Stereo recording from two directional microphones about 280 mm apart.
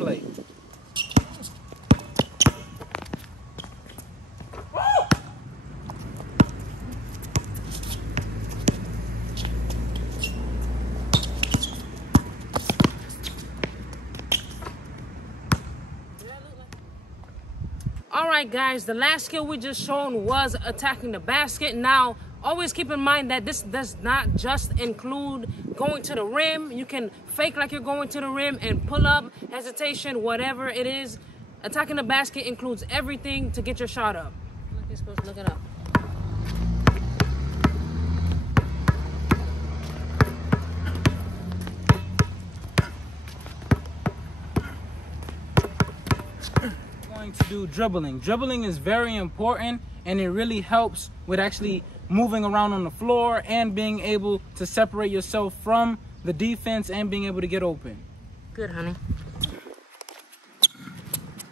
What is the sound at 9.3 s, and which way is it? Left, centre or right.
Vehicle, centre.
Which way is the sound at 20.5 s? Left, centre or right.
Centre.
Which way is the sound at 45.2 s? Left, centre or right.
Centre.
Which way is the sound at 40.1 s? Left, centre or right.
Centre.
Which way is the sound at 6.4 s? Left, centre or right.
Right.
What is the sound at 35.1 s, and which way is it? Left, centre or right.
Basketball bounce, centre.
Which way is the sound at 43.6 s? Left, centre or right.
Centre.